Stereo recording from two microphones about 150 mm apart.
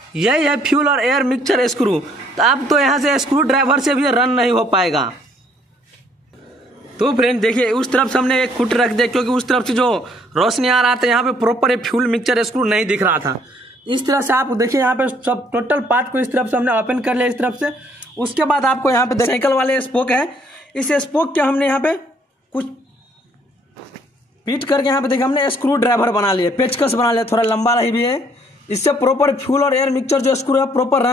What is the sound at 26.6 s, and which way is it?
A man's voice, 40° left (ahead or behind).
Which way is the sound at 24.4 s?
20° left (ahead or behind).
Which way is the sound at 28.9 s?
20° left (ahead or behind).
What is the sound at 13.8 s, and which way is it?
A woman's voice, 35° right (ahead or behind).